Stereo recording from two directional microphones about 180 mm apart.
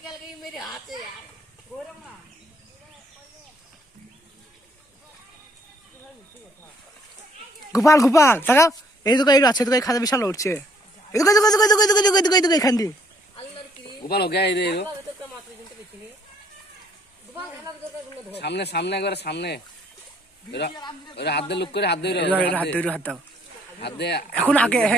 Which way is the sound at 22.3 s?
5° left (ahead or behind).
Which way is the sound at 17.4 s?
15° right (ahead or behind).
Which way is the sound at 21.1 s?
70° left (ahead or behind).